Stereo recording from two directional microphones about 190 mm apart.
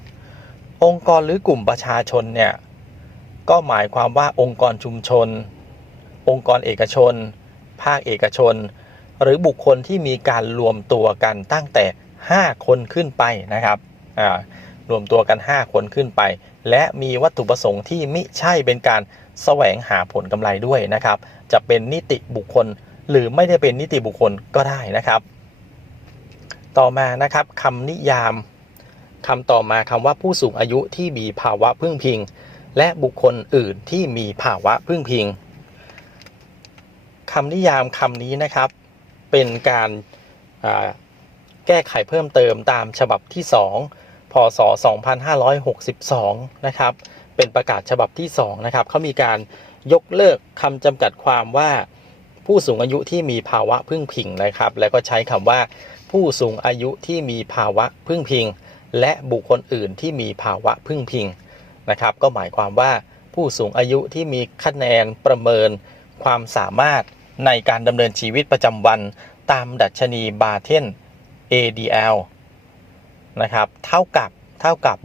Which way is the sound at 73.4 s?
10° left (ahead or behind).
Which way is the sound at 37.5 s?
20° left (ahead or behind).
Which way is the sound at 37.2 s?
20° left (ahead or behind).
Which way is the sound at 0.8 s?
15° left (ahead or behind).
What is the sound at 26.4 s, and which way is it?
Speech, 15° left (ahead or behind).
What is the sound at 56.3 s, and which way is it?
Speech, 25° left (ahead or behind).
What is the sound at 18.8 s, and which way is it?
Speech, 15° left (ahead or behind).